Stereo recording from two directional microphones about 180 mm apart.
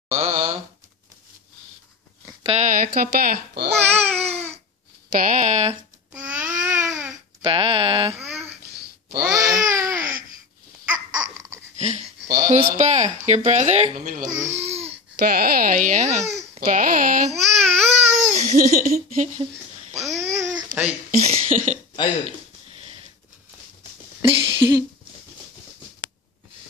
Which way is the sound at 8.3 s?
10° right (ahead or behind).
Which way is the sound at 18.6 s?
45° right (ahead or behind).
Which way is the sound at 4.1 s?
35° right (ahead or behind).